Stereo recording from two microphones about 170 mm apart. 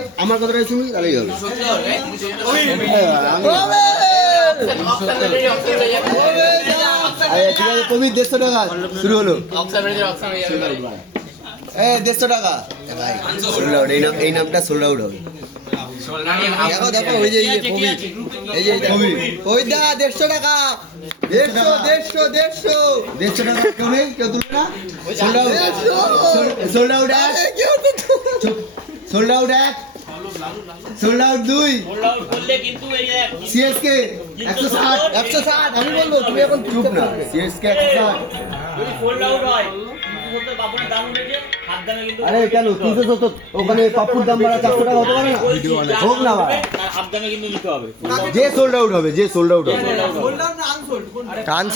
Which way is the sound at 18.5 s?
90° right.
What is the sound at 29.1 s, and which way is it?
Speech, 90° right.